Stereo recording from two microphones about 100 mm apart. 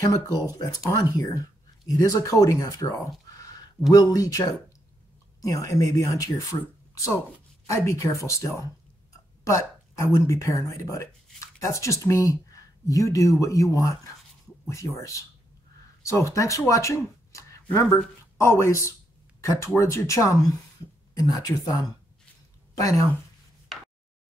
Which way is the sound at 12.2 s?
35° left (ahead or behind).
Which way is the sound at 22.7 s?
35° left (ahead or behind).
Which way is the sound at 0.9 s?
40° left (ahead or behind).